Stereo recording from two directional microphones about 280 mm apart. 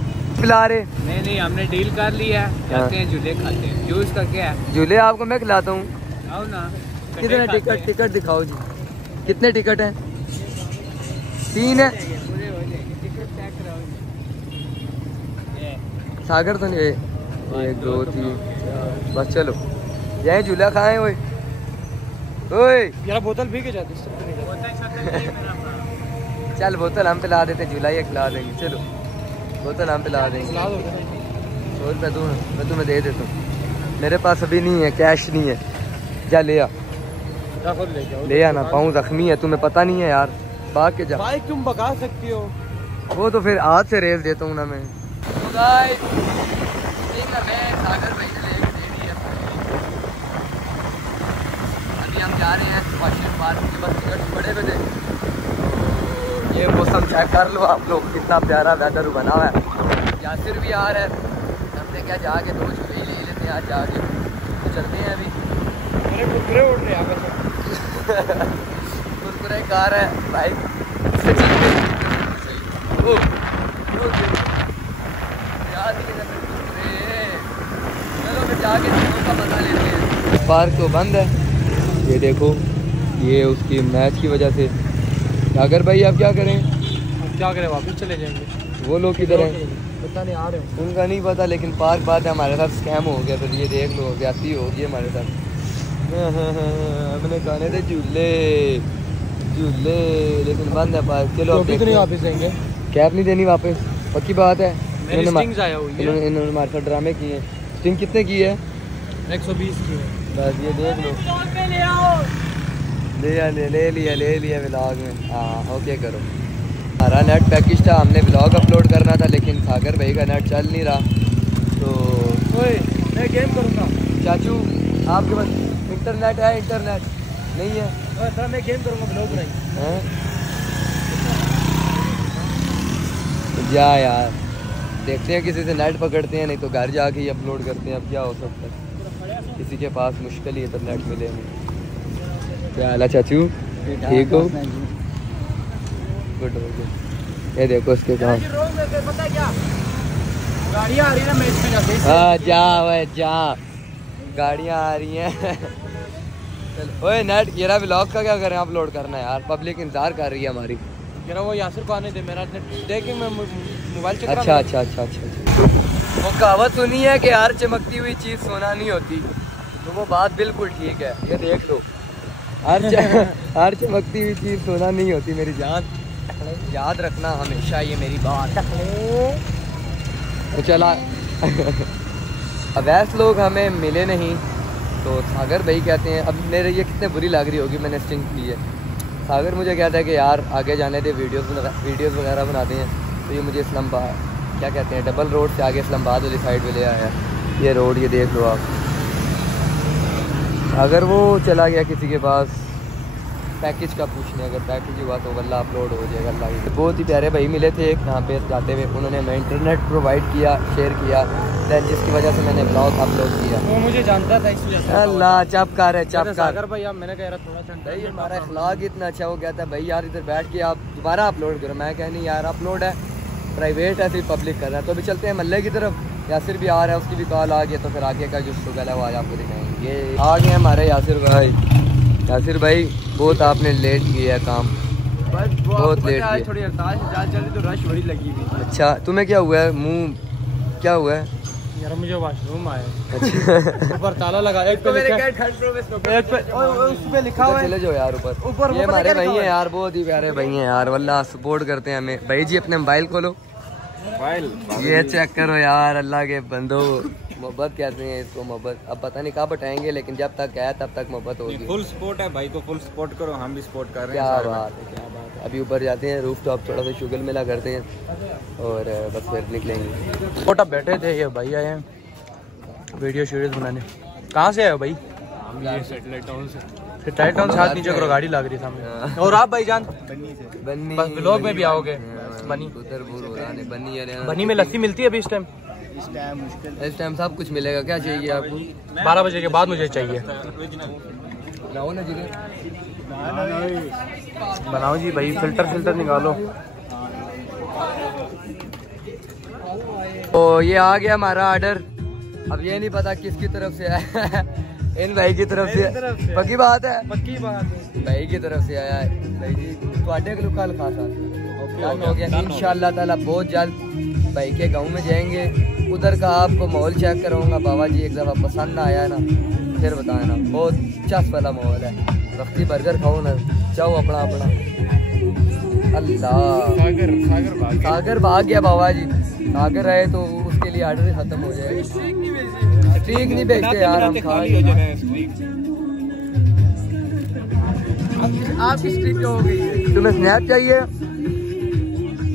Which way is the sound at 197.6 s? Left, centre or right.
Centre.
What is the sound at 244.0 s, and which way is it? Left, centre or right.
Speech, centre.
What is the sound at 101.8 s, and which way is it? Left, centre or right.
Speech, centre.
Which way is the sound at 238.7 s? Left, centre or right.
Centre.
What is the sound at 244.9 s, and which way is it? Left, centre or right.
Speech, centre.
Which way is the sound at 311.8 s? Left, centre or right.
Centre.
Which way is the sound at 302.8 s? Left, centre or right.
Centre.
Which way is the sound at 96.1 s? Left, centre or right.
Centre.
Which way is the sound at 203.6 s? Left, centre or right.
Centre.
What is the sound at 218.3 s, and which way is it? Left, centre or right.
Speech, centre.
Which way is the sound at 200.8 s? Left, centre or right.
Centre.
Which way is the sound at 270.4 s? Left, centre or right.
Centre.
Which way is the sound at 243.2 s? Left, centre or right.
Centre.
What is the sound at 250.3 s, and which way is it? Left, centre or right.
Speech, centre.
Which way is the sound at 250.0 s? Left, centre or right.
Right.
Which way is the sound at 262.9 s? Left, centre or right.
Centre.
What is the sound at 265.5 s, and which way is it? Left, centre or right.
Speech, centre.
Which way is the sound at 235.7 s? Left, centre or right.
Centre.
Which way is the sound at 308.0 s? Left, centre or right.
Centre.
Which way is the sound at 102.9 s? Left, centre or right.
Centre.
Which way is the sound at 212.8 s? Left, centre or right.
Centre.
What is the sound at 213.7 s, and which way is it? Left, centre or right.
Speech, right.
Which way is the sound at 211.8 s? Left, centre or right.
Right.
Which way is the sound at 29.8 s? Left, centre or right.
Centre.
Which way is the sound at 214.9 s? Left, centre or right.
Centre.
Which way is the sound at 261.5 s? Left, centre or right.
Right.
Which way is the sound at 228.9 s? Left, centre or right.
Centre.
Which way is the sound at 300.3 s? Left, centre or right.
Centre.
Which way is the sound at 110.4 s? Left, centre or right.
Centre.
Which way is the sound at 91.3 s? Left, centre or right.
Centre.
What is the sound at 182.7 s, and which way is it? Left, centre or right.
Speech, centre.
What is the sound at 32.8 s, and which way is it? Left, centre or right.
Speech, centre.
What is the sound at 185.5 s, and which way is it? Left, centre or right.
Speech, centre.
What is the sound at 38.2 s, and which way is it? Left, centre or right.
Speech, centre.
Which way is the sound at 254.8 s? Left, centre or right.
Centre.